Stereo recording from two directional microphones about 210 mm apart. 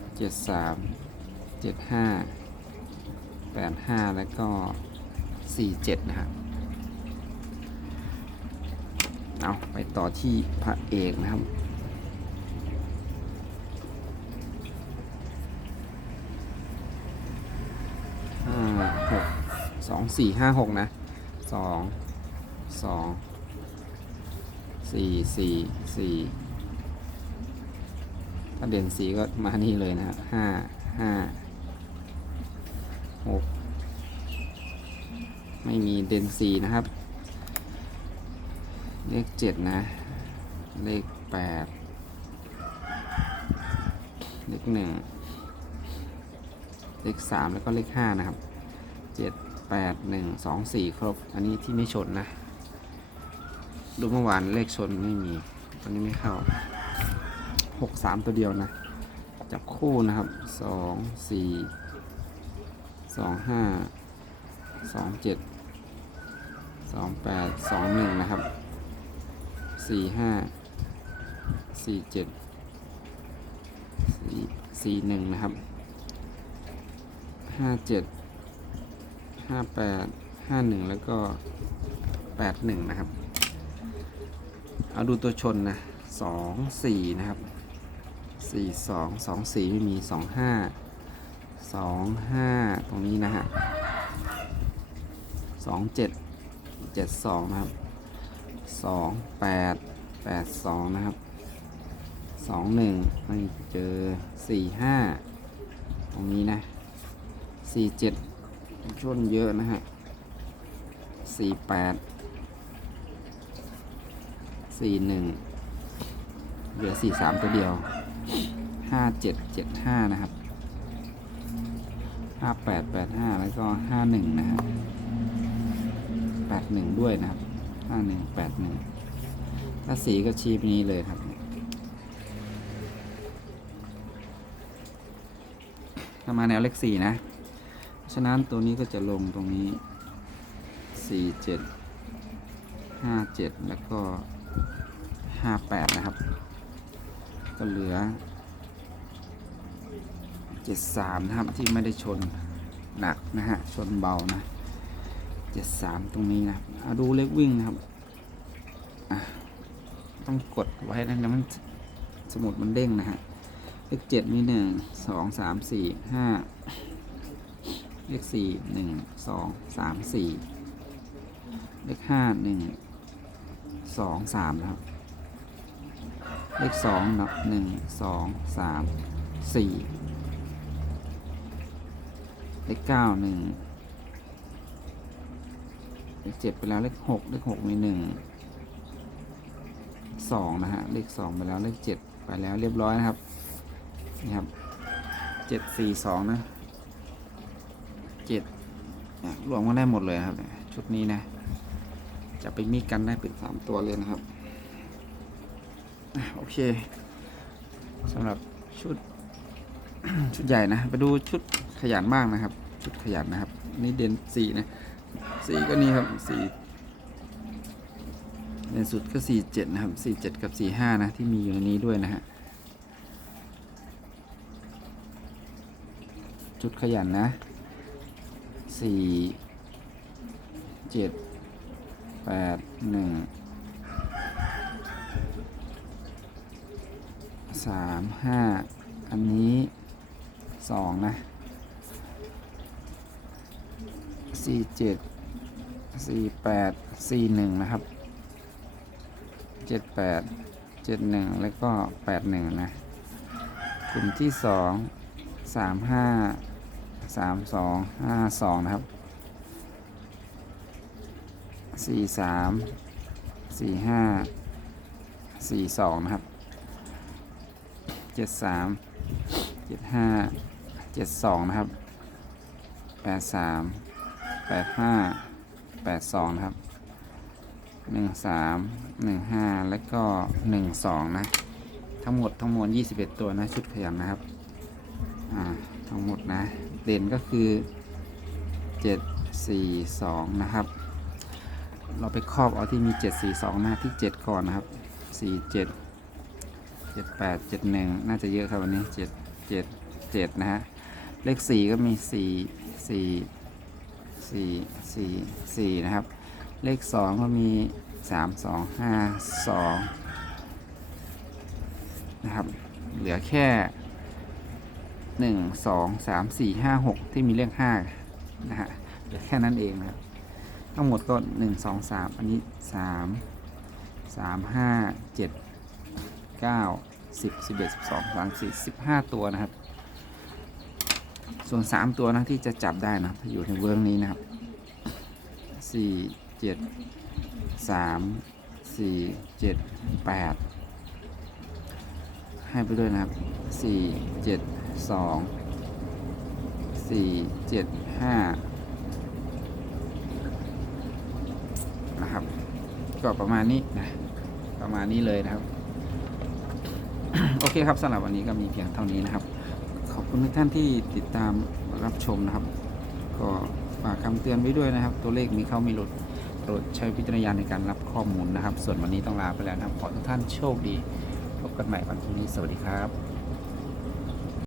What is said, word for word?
เจ็ดสามเจ็ดห้าแปดห้าแล้วก็สี่เจ็ดนะครับเอาไปต่อที่พระเอกนะครับห้าหกสองสี่ห้าหกนะสองสองสี่สี่สี่ถ้าเด่นสีก็มานี่เลยนะครับห้าห้าหกไม่มีเด่นสีนะครับเลขเจ็ดนะเลขแปดเลขหนึ่งเลขสามแล้วก็เลขห้านะครับเจ็ดแปดหนึ่งสองสี่ครบอันนี้ที่ไม่ชนนะดูเมื่อวานเลขชนไม่มีอันนี้ไม่เข้าหกสามตัวเดียวนะจับคู่นะครับสองสี่สองห้าสองเจ็ดสองแปดสองหนึ่งนะครับสี่ห้าสี่เจ็ดสี่สี่หนึ่งนะครับห้าเจ็ดห้าแปดห้าหนึ่งแล้วก็แปดหนึ่งนะครับเอาดูตัวชนนะสองสี่นะครับสี่สองสองสี่ไม่มีสองห้าสองห้าตรงนี้นะฮะสองเจ็ดเจ็ดสองนะครับสองแปดแปดสองนะครับสองหนึ่งไม่เจอสี่ห้าตรงนี้นะสี่เจ็ดชนเยอะนะฮะสี่แปดสี่หนึ่งเหลือสี่สามตัวเดียวห้าเจ็ดเจ็ดห้านะครับห้าแปดแปดห้าแล้วก็ห้าหนึ่งนะฮะแปดหนึ่งด้วยนะครับห้าหนึ่งแปดหนึ่งถ้าสีก็ชี้ไปนี้เลยครับถ้ามาแนวเลขสี่นะฉะนั้นตัวนี้ก็จะลงตรงนี้สี่เจ็ดห้าเจ็ดแล้วก็ห้าแปดนะครับก็เหลือเจ็ดสามนะครับที่ไม่ได้ชนหนักนะฮะชนเบานะเจ็ดสามตรงนี้นะครับดูเลขวิ่งนะครับต้องกดไว้นะแล้วมันสมุดมันเด้งนะฮะเลขเจ็ดมีหนึ่งสองสามสี่ห้าเลขสี่หนึ่งสองสามสี่เลขห้าหนึ่งสองสามนะครับเลขสองนับหนึ่งสองสามสี่เลขเก้าหนึ่งเลขเจ็ดไปแล้วเลขหกเลขหกมีหนึ่งสองนะฮะเลขสองไปแล้วเลขเจ็ดไปแล้วเรียบร้อยนะครับนี่ครับเจ็ดสี่สองนะ เจ็ดรวมกันได้หมดเลยครับชุดนี้นะจะไปมีกันได้เป็นสามตัวเลยนะครับโอเคสำหรับชุด ชุดใหญ่นะไปดูชุดขยันบ้างนะครับชุดขยันนะครับนี่เด่นสี่นะสี่ก็นี่ครับสี่ในสุดก็สี่เจ็ดนะครับสี่เจ็ดกับสี่ห้านะที่มีอยู่ในนี้ด้วยนะฮะชุดขยันนะสี่เจ็ดแปดหนึ่งสามห้าอันนี้สองนะสี่เจ็ดสี่แปดสี่หนึ่งนะครับเจ็ดแปดเจ็ดหนึ่งแล้วก็แปดหนึ่งนะกลุ่มที่สองสามห้าสามสองห้าสองนะครับสี่สามสี่ห้าสี่สองนะครับเจ็ดสามเจ็ดห้าเจ็ดสองนะครับแปดสามแปดห้าแปดสองนะครับหนึ่งสามหนึ่งห้าแล้วก็หนึ่งสองนะทั้งหมดทั้งมวลยี่สิบเอ็ดตัวนะชุดขยันนะครับอ่าทั้งหมดนะเด่นก็คือเจ็ดสี่สองนะครับเราไปครอบเอาที่มีเจ็ดสี่สองนะที่เจ็ดก่อนนะครับสี่เจ็ดเจ็ดแปดเจ็ดหนึ่งน่าจะเยอะครับวันนี้เจ็ดเจ็ดเจ็ดนะฮะเลขสี่ก็มีสี่สี่สี่สี่สี่นะครับเลขสองก็มีสามสองห้าสองนะครับเหลือแค่หนึ่งสองสามสี่ห้าหกที่มีเลขห้านะฮะเหลือแค่นั้นเองนะครับทั้งหมดก็หนึ่งสองสามอันนี้สามสามห้าเจ็ดเก้าสิบสิบเอ็ดสิบสองสามสี่สิบห้าตัวนะครับส่วนสามตัวนะที่จะจับได้นะอยู่ในเวิร์กนี้นะครับสี่เจ็ดสามสี่เจ็ดแปดให้ไปด้วยนะครับสี่เจ็ดสองสี่เจ็ดห้านะครับก็ประมาณนี้นะประมาณนี้เลยนะครับ โอเคครับสำหรับวันนี้ก็มีเพียงเท่านี้นะครับขอบคุณทุกท่านที่ติดตามรับชมนะครับก็ฝากคำเตือนไว้ด้วยนะครับตัวเลขมีเข้ามีหลุดโปรดใช้วิจารณญาณในการรับข้อมูลนะครับส่วนวันนี้ต้องลาไปแล้วนะครับขอทุกท่านโชคดีพบกันใหม่วันพรุ่งนี้สวัสดีครับ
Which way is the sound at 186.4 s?
20° left (ahead or behind).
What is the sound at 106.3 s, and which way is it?
Speech, 20° left (ahead or behind).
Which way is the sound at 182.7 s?
20° left (ahead or behind).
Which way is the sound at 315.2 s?
5° left (ahead or behind).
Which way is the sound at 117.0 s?
20° left (ahead or behind).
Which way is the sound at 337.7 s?
15° left (ahead or behind).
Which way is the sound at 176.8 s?
20° left (ahead or behind).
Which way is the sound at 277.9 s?
15° left (ahead or behind).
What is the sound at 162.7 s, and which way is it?
Speech, 15° left (ahead or behind).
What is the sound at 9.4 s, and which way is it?
Speech, 10° left (ahead or behind).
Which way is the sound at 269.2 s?
20° left (ahead or behind).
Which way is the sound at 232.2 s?
20° left (ahead or behind).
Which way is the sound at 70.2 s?
20° left (ahead or behind).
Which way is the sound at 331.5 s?
Centre (ahead or behind).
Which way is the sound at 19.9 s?
20° left (ahead or behind).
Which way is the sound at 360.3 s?
15° left (ahead or behind).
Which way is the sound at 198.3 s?
Centre (ahead or behind).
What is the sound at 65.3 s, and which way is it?
Speech, 20° left (ahead or behind).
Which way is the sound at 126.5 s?
25° left (ahead or behind).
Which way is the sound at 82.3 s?
10° left (ahead or behind).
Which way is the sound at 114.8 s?
25° left (ahead or behind).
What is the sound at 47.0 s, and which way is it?
Speech, 20° left (ahead or behind).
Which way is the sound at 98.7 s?
25° left (ahead or behind).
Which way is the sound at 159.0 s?
20° left (ahead or behind).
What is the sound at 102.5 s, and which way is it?
Speech, 15° left (ahead or behind).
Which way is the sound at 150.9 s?
10° left (ahead or behind).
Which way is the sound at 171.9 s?
15° left (ahead or behind).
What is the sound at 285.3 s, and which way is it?
Speech, 15° left (ahead or behind).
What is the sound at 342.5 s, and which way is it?
Speech, 15° left (ahead or behind).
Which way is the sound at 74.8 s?
25° left (ahead or behind).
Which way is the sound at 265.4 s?
15° left (ahead or behind).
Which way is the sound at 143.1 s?
15° left (ahead or behind).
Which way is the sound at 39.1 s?
20° left (ahead or behind).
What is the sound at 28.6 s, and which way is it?
Speech, 20° left (ahead or behind).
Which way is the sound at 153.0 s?
10° left (ahead or behind).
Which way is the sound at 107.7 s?
20° left (ahead or behind).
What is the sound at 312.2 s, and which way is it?
Speech, 10° left (ahead or behind).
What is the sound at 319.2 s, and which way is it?
Speech, 15° right (ahead or behind).